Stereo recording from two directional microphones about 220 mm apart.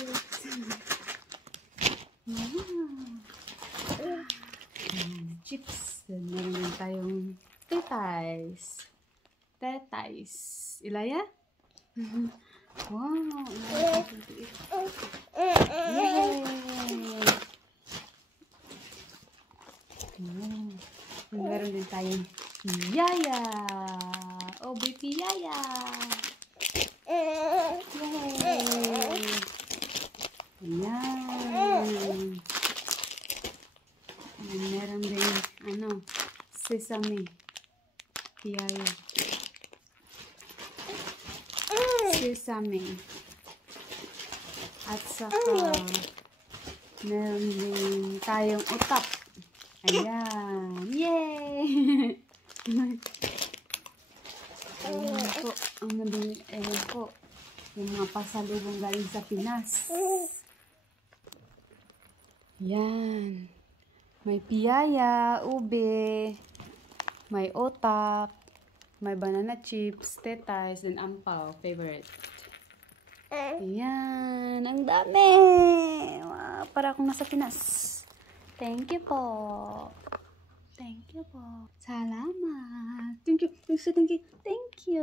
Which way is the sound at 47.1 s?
10° right (ahead or behind).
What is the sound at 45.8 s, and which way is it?
A child's voice, 25° left (ahead or behind).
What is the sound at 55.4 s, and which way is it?
Speech, 10° left (ahead or behind).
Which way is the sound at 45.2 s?
Centre (ahead or behind).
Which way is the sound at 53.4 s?
25° left (ahead or behind).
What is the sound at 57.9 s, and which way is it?
Speech, 10° right (ahead or behind).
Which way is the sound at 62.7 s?
25° right (ahead or behind).